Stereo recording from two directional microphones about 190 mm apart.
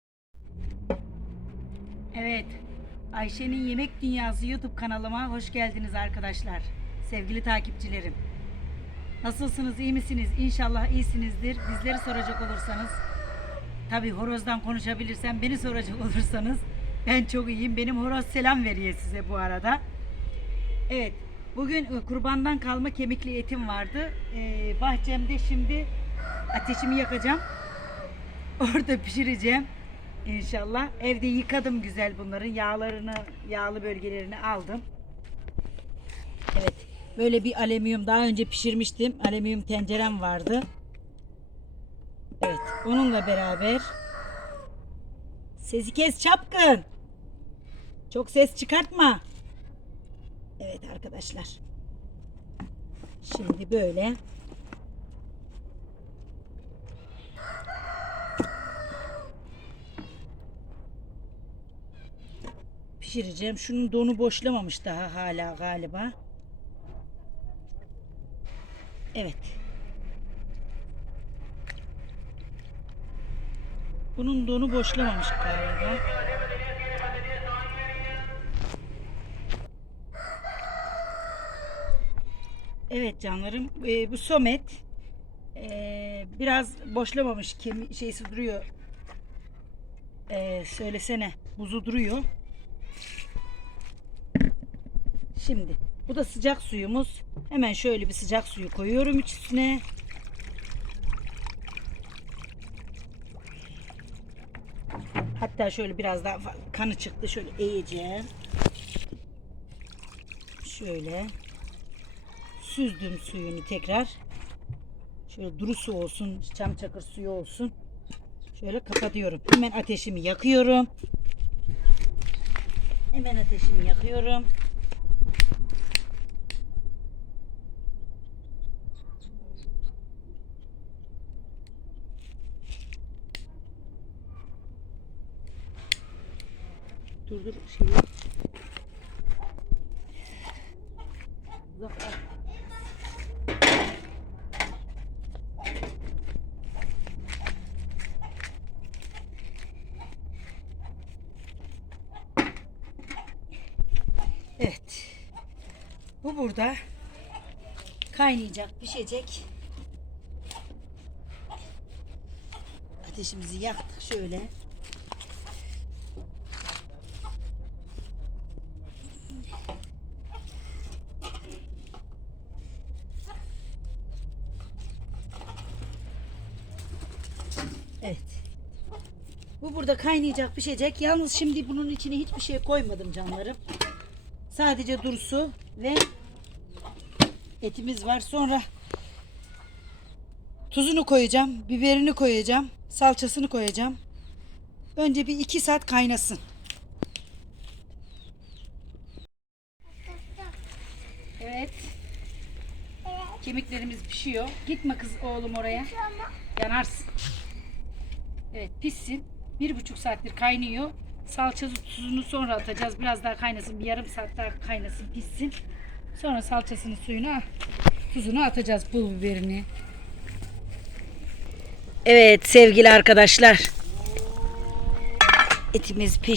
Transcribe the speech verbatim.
Evet, Ayşe'nin Yemek Dünyası YouTube kanalıma hoş geldiniz arkadaşlar. Sevgili takipçilerim. Nasılsınız, iyi misiniz? İnşallah iyisinizdir. Bizleri soracak olursanız, tabii horozdan konuşabilirsem, beni soracak olursanız ben çok iyiyim. Benim horoz selam veriyor size bu arada. Evet, bugün kurbandan kalma kemikli etim vardı. Ee, bahçemde şimdi ateşimi yakacağım. Orada pişireceğim. İnşallah. Evde yıkadım güzel bunların yağlarını, yağlı bölgelerini aldım. Evet. Böyle bir alüminyum daha önce pişirmiştim. Alüminyum tencerem vardı. Evet. Onunla beraber sesi kes çapkın. Çok ses çıkartma. Evet arkadaşlar. Şimdi böyle pişireceğim. Şunun donu boşlamamış daha hala galiba. Evet. Bunun donu boşlamamış galiba. Evet canlarım. E, bu somet e, biraz boşlamamış. Kemi şeysi duruyor. E, söylesene. Buzu duruyor. Şimdi bu da sıcak suyumuz. Hemen şöyle bir sıcak suyu koyuyorum üstüne. Hatta şöyle biraz daha kanı çıktı. Şöyle eğeceğim. Şöyle süzdüm suyunu tekrar. Şöyle duru su olsun, çam çakır suyu olsun. Şöyle kapatıyorum. Hemen ateşimi yakıyorum. Hemen ateşimi yakıyorum. Dur dur şey. Evet. Bu burada kaynayacak, pişecek. Ateşimizi yaktık şöyle. Evet. Bu burada kaynayacak, pişecek. Yalnız şimdi bunun içine hiçbir şey koymadım canlarım. Sadece duru su ve etimiz var. Sonra tuzunu koyacağım, biberini koyacağım, salçasını koyacağım. Önce bir iki saat kaynasın. Evet. Kemiklerimiz pişiyor. Gitme kız oğlum oraya. Yanarsın. Evet, pişsin. Bir buçuk saattir kaynıyor. Salçası tuzunu sonra atacağız. Biraz daha kaynasın. Bir yarım saat daha kaynasın, pişsin. Sonra salçasını, suyunu, tuzunu atacağız. Pul biberini. Evet sevgili arkadaşlar. Etimiz pişti.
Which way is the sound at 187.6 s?
35° right (ahead or behind).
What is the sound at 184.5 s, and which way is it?
Speech, 50° right (ahead or behind).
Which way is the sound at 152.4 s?
15° right (ahead or behind).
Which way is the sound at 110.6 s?
35° right (ahead or behind).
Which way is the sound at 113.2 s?
35° right (ahead or behind).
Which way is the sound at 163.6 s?
45° right (ahead or behind).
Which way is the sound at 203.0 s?
20° right (ahead or behind).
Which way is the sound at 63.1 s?
55° right (ahead or behind).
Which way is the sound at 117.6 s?
30° right (ahead or behind).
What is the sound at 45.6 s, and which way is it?
A woman's voice, 35° right (ahead or behind).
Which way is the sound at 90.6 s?
35° right (ahead or behind).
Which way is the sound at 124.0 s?
35° right (ahead or behind).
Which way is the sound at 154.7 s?
60° right (ahead or behind).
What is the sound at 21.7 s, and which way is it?
Speech, 20° right (ahead or behind).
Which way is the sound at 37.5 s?
30° right (ahead or behind).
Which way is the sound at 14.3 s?
20° right (ahead or behind).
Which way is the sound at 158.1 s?
55° right (ahead or behind).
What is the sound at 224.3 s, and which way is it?
Clink, 15° right (ahead or behind).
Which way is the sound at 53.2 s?
35° right (ahead or behind).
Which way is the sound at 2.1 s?
20° right (ahead or behind).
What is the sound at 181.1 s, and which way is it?
Speech, 50° right (ahead or behind).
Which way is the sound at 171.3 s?
15° right (ahead or behind).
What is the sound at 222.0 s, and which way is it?
Speech, centre (ahead or behind).